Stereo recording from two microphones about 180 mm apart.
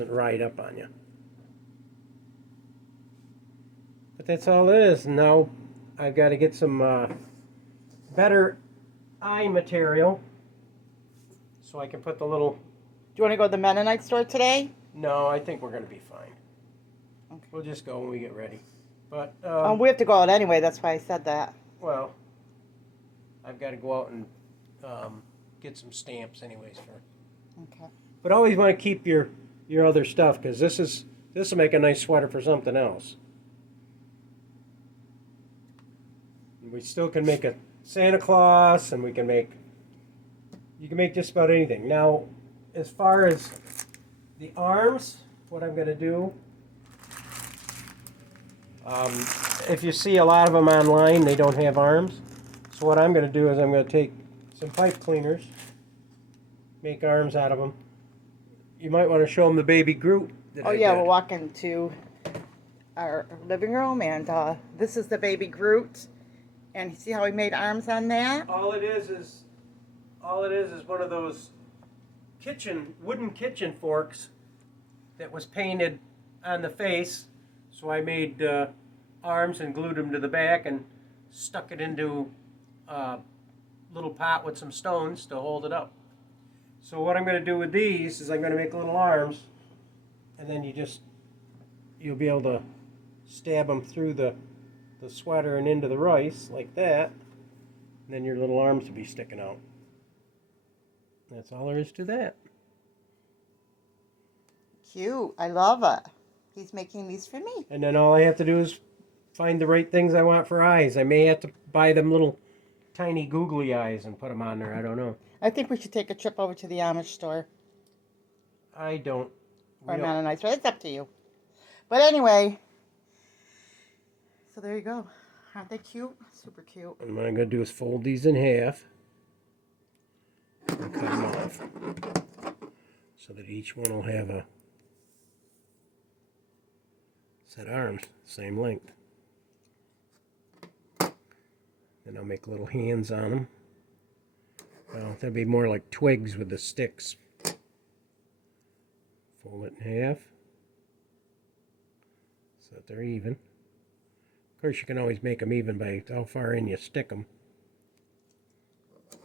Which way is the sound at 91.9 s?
50° right (ahead or behind).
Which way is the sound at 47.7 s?
10° right (ahead or behind).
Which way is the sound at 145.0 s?
70° right (ahead or behind).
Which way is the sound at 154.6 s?
70° right (ahead or behind).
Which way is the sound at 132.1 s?
10° right (ahead or behind).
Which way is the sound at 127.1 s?
60° right (ahead or behind).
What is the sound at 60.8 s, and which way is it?
Speech, 15° left (ahead or behind).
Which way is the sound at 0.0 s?
65° right (ahead or behind).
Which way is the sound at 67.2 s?
15° left (ahead or behind).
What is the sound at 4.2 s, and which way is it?
Speech, 65° right (ahead or behind).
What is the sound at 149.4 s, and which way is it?
Speech, 65° right (ahead or behind).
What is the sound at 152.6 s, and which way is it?
Speech, 70° right (ahead or behind).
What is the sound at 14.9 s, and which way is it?
Speech, centre (ahead or behind).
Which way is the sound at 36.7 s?
50° right (ahead or behind).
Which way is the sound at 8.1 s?
50° right (ahead or behind).